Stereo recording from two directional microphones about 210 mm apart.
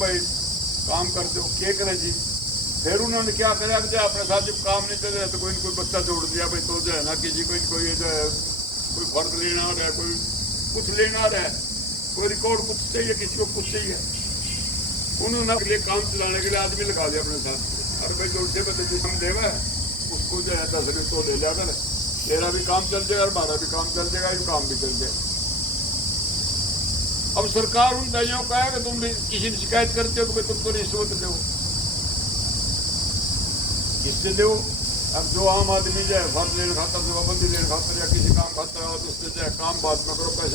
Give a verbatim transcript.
काम करते हो क्या करें जी। फिर उन्होंने क्या करा कि अपने साथ जब काम नहीं चल रहा तो कोई कोई बच्चा जोड़ दिया भाई तो जो है ना कि जी कोई कोई जो है कोई फर्क लेना रहा है, कोई कुछ लेना रहा है, कोई रिकॉर्ड कुछ चाहिए, किसी को कुछ चाहिए। उन्होंने अपने काम चलाने के लिए आदमी लगा दिया अपने साथ। अरे भाई जो उठे बच्चे हम देवा है उसको जो है दस रुपये तो ले लिया कर, तेरा भी काम चल जाएगा और हमारा भी काम चल जाएगा, ये काम भी चल जाएगा। अब सरकार उन दाइयों का है कि तुम किसी ने शिकायत करते हो कि तुम तो रिश्वत दो, किससे दो। अब जो आम आदमी जो है फर्ज लेने खातर, जवाबंदी लेने खातर या किसी काम खातर आओ तो उससे जो है काम बाद में करो, पैसे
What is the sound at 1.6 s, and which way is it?
Speech, 10° right (ahead or behind).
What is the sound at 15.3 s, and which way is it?
Cricket, 50° left (ahead or behind).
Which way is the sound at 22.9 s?
25° left (ahead or behind).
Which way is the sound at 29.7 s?
Centre (ahead or behind).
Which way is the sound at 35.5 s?
15° right (ahead or behind).